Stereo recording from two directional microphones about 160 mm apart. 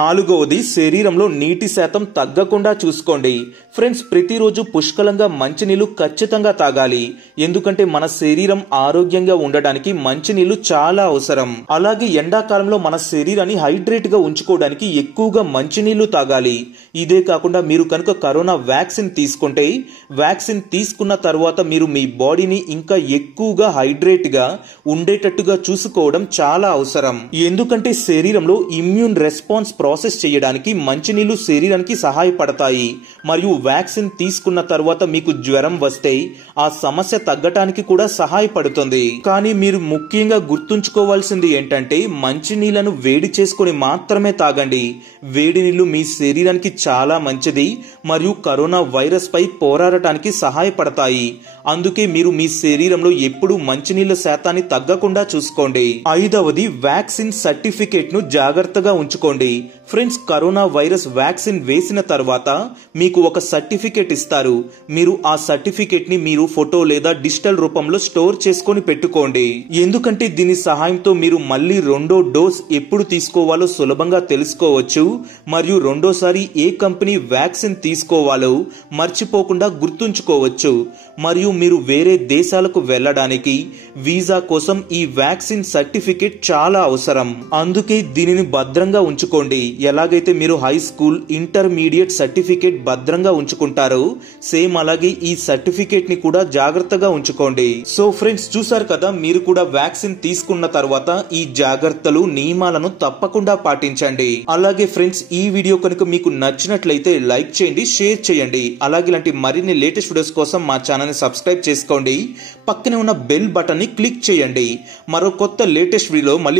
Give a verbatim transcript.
నాలుగవది శరీరంలో నీటి శాతం తగ్గకుండా చూసుకోండి. ఫ్రెండ్స్, ప్రతిరోజు పుష్కలంగా మంచినీళ్లు ఖచ్చితంగా తాగాలి. ఎందుకంటే మన శరీరం ఆరోగ్యంగా ఉండడానికి మంచినీళ్లు చాలా అవసరం. అలాగే ఎండాకాలంలో మన శరీరాన్ని హైడ్రేట్ గా ఉంచుకోవడానికి ఎక్కువగా మంచినీళ్లు తాగాలి. ఇదే కాకుండా మీరు కనుక కరోనా వ్యాక్సిన్ తీసుకుంటే వ్యాక్సిన్ తీసుకున్న తర్వాత మీరు మీ బాడీని ఇంకా ఎక్కువగా హైడ్రేట్ గా ఉండేటట్టుగా చూసుకోవడం చాలా అవసరం. ఎందుకంటే శరీరంలో ఇమ్యూన్ రెస్పాన్స్ ప్రాసెస్ చేయడానికి మంచినీళ్లు శరీరానికి సహాయపడతాయి. మరియు వ్యాక్సిన్ తీసుకున్న తర్వాత మీకు జ్వరం వస్తే ఆ సమస్య తగ్గటానికి కూడా సహాయపడుతుంది. కానీ మీరు ముఖ్యంగా గుర్తుంచుకోవాల్సింది ఏంటంటే మంచినీళ్లను వేడి చేసుకుని మాత్రమే తాగండి. వేడి నీళ్లు మీ శరీరానికి చాలా మంచిది మరియు కరోనా వైరస్ పై పోరాడటానికి సహాయపడతాయి. అందుకే మీరు మీ శరీరంలో ఎప్పుడు మంచినీళ్ల శాతాన్ని తగ్గకుండా చూసుకోండి. ఐదవది వ్యాక్సిన్ సర్టిఫికేట్ ను జాగ్రత్తగా ఉంచుకోండి. ఫ్రెండ్స్, కరోనా వైరస్ వ్యాక్సిన్ వేసిన తర్వాత మీకు ఒక సర్టిఫికేట్ ఇస్తారు. మీరు ఆ సర్టిఫికేట్ ని మీరు ఫోటో లేదా డిజిటల్ రూపంలో స్టోర్ చేసుకొని పెట్టుకోండి. ఎందుకంటే దీని సహాయంతో మీరు మళ్ళీ రెండో డోస్ ఎప్పుడు తీసుకోవాలో సులభంగా తెలుసుకోవచ్చు మరియు రెండోసారి ఏ కంపెనీ వ్యాక్సిన్ తీసుకోవాలో మర్చిపోకుండా గుర్తుంచుకోవచ్చు. మరియు మీరు వేరే దేశాలకు వెళ్లడానికి వీసా కోసం ఈ వ్యాక్సిన్ సర్టిఫికేట్ చాలా అవసరం. అందుకే దీనిని భద్రంగా ఉంచుకోండి. ఎలాగైతే మీరు హై స్కూల్, ఇంటర్మీడియట్ సర్టిఫికేట్ భద్రంగా ఉంచుకుంటారో సేమ్ అలాగే ఈ సర్టిఫికేట్ ని కూడా జాగ్రత్తగా ఉంచుకోండి. సో ఫ్రెండ్స్, చూసారు కదా, మీరు కూడా వ్యాక్సిన్ తీసుకున్న తర్వాత ఈ జాగ్రత్తలు, నియమాలను తప్పకుండా పాటించండి. అలాగే ఫ్రెండ్స్, ఈ వీడియో కనుక మీకు నచ్చినట్లయితే లైక్ చేయండి, షేర్ చేయండి. అలాగే ఇలాంటి మరిన్ని లేటెస్ట్ వీడియోస్ కోసం మా ఛానల్ ని సబ్స్క్రైబ్ చేసుకోండి. పక్కనే ఉన్న బెల్ బటన్ ని క్లిక్ చేయండి. మరో కొత్త లేటెస్ట్ వీడియో మళ్ళీ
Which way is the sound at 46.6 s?
15° right (ahead or behind).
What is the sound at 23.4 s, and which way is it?
Speech, 15° right (ahead or behind).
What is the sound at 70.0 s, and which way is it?
A man's voice, 15° right (ahead or behind).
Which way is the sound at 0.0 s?
15° right (ahead or behind).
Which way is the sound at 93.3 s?
15° right (ahead or behind).